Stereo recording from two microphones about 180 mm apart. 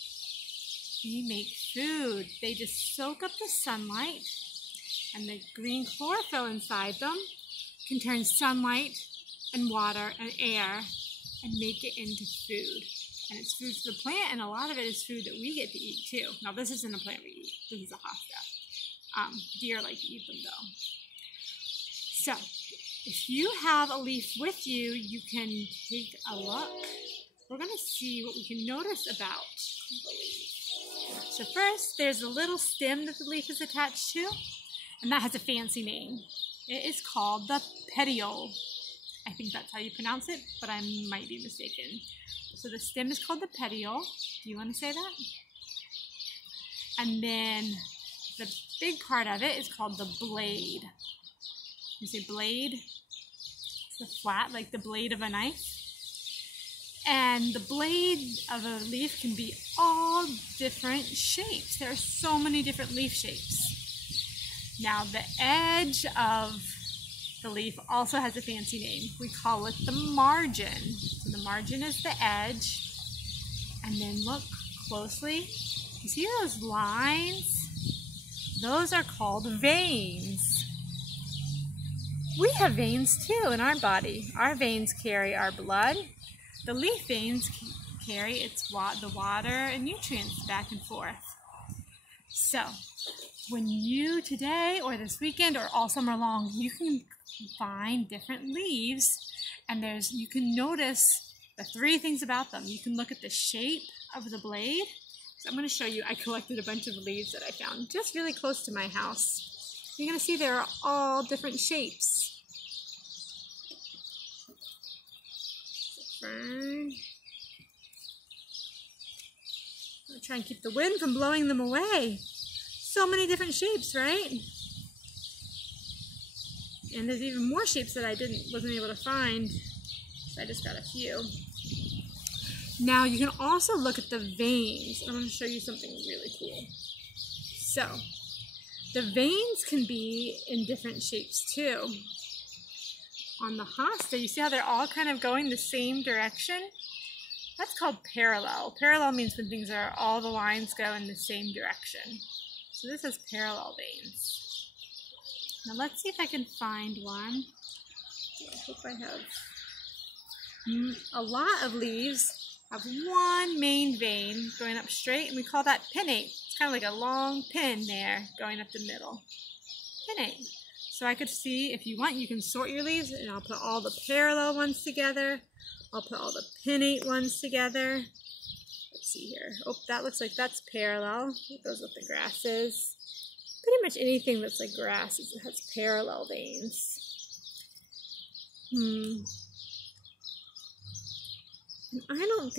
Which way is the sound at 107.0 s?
Centre (ahead or behind).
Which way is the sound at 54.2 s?
5° left (ahead or behind).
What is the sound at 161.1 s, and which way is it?
Speech, 5° left (ahead or behind).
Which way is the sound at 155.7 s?
5° left (ahead or behind).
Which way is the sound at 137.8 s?
Centre (ahead or behind).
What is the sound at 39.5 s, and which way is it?
Speech, centre (ahead or behind).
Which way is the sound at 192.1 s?
10° right (ahead or behind).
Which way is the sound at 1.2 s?
5° left (ahead or behind).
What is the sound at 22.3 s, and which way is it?
Speech, 10° left (ahead or behind).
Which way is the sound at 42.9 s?
Centre (ahead or behind).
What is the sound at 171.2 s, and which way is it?
Speech, centre (ahead or behind).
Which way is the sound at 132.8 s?
5° left (ahead or behind).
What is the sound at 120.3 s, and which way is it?
Speech, 5° left (ahead or behind).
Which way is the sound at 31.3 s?
5° left (ahead or behind).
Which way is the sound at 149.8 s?
Centre (ahead or behind).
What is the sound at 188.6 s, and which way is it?
Speech, 25° right (ahead or behind).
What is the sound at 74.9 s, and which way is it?
Speech, centre (ahead or behind).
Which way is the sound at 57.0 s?
5° left (ahead or behind).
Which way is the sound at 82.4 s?
Centre (ahead or behind).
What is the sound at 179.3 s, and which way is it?
Speech, 5° right (ahead or behind).